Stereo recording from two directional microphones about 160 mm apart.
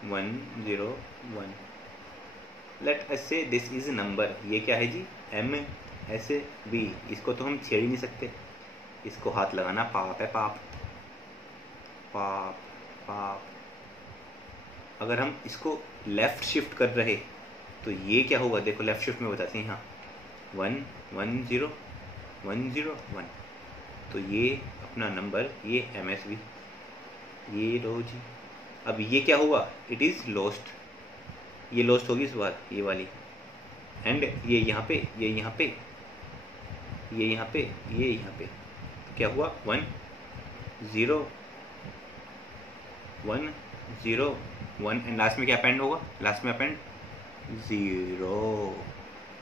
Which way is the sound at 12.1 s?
15° left (ahead or behind).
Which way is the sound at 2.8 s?
15° left (ahead or behind).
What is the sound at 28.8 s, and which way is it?
Speech, 15° left (ahead or behind).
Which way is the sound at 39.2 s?
10° left (ahead or behind).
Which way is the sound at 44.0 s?
15° left (ahead or behind).